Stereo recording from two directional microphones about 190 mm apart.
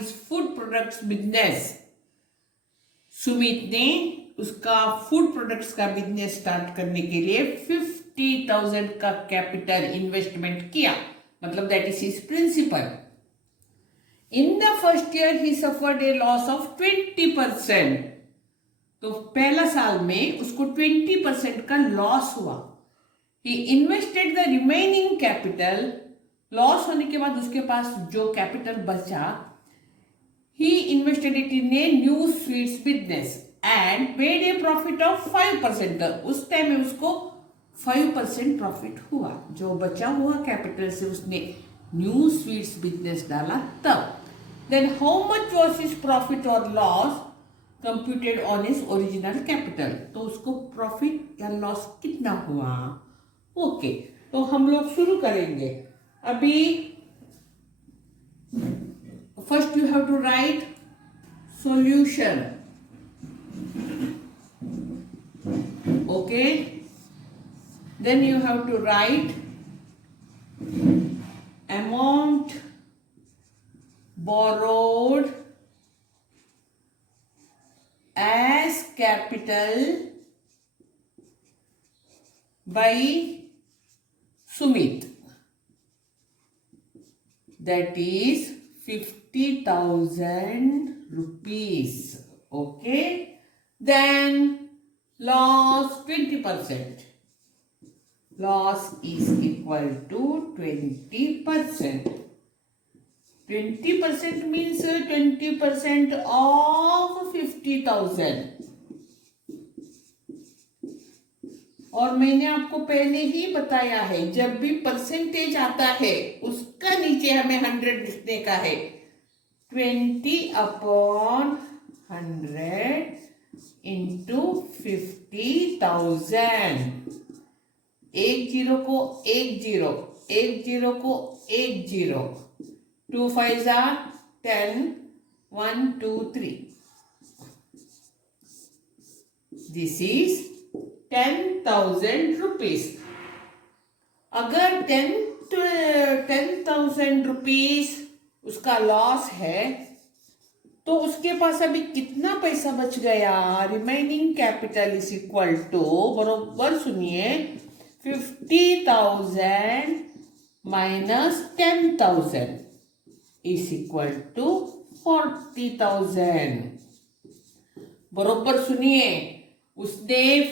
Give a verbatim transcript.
Food products business. Sumit ने उसका food products का बिजनेस स्टार्ट करने के लिए फिफ्टी थाउजेंड का कैपिटल इन्वेस्टमेंट किया, मतलब that is his principal. In the first year he suffered A loss of twenty percent. तो पहला साल में उसको ट्वेंटी परसेंट का लॉस हुआ। ही invested the remaining capital. Loss होने के बाद उसके पास जो कैपिटल बचा, ही invested it in a new sweets business and made a profit of five percent. उस टाइम में उसको फाइव परसेंट प्रॉफिट हुआ। जो बचा हुआ कैपिटल से उसने न्यू स्वीट्स बिजनेस डाला तब। Then how much was his profit और loss computed on his original capital. तो उसको प्रॉफिट या लॉस कितना हुआ। ओके okay, तो हम लोग शुरू करेंगे। अभी first you have to right solution. Okay, then you have to right amount borrowed as capital by Sumit, that is fifty thousand rupees. Okay, then loss twenty percent. Loss is equal to twenty percent. twenty percent means twenty percent of fifty thousand। और मैंने आपको पहले ही बताया है, जब भी percentage आता है उसका नीचे हमें हंड्रेड लिखने का है। Twenty upon hundred into fifty thousand. एक जीरो को एक जीरो, एक जीरो को एक जीरो, टू फाइव जा ten, one two three. This is ten thousand rupees. अगर टेन टेन थाउजेंड रुपीज उसका लॉस है तो उसके पास अभी कितना पैसा बच गया। Remaining capital is equal to, बरोबर सुनिए, fifty thousand minus ten thousand is equal to forty thousand। बरोबर सुनिए, उसने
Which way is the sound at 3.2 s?
50° left (ahead or behind).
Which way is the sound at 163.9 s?
40° left (ahead or behind).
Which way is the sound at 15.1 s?
50° left (ahead or behind).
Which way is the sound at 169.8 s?
55° left (ahead or behind).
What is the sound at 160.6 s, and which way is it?
Speech, 40° left (ahead or behind).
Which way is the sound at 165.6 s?
40° left (ahead or behind).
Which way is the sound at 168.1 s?
40° left (ahead or behind).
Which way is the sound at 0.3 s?
45° left (ahead or behind).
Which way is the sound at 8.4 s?
45° left (ahead or behind).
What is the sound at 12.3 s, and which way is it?
Speech, 45° left (ahead or behind).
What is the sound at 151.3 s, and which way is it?
A woman's voice, 45° left (ahead or behind).